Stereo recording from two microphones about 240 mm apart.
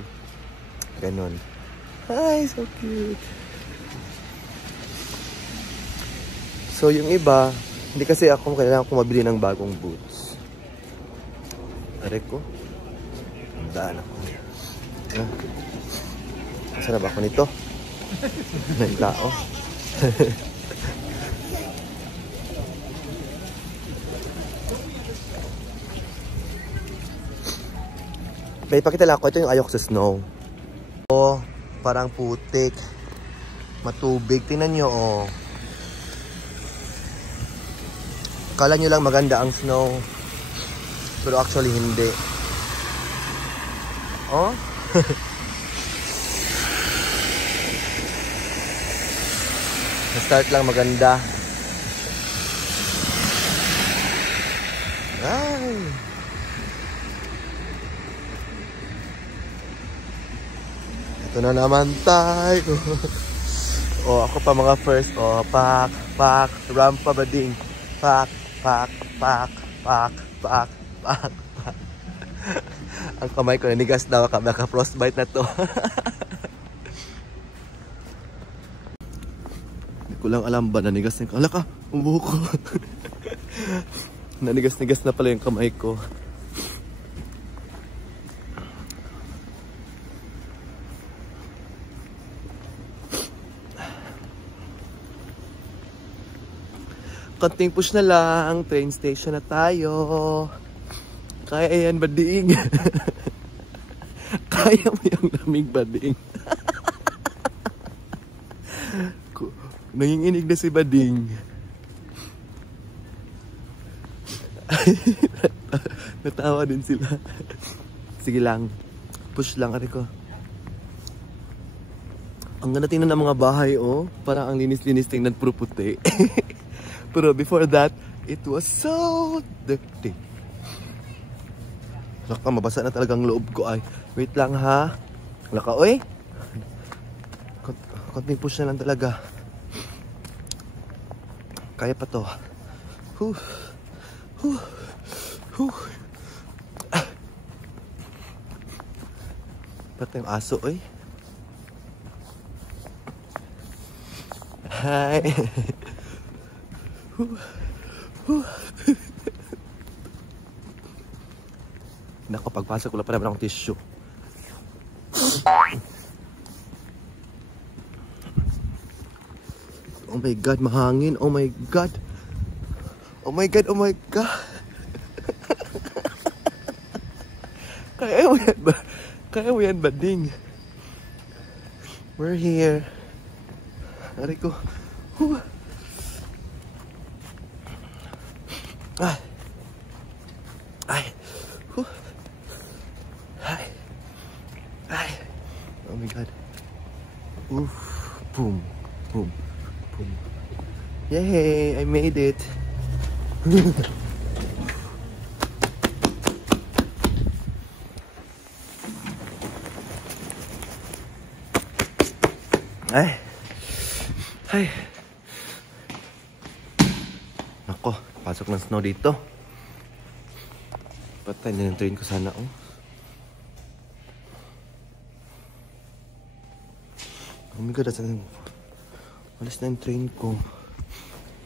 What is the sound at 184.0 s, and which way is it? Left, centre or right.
Speech, centre.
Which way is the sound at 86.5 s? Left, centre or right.
Centre.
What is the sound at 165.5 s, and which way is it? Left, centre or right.
Boing, centre.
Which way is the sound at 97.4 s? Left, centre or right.
Centre.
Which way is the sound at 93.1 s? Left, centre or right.
Centre.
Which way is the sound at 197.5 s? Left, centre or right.
Centre.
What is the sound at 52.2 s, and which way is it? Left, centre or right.
Vehicle, left.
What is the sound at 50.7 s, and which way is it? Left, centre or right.
Speech, right.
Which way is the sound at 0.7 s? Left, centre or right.
Centre.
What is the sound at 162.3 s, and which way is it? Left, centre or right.
Speech, centre.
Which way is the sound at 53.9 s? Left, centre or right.
Right.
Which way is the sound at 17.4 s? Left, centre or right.
Centre.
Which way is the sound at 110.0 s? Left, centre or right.
Centre.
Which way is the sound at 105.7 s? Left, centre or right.
Centre.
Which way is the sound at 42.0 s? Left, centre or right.
Centre.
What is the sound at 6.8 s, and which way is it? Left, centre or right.
Speech, centre.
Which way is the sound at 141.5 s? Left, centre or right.
Centre.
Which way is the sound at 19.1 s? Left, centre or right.
Left.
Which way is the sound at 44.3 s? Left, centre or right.
Centre.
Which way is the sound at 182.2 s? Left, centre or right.
Centre.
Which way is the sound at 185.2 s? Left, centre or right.
Centre.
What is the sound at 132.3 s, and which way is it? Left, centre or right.
A man's voice, centre.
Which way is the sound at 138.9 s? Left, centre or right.
Centre.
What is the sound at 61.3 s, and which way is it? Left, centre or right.
Speech, centre.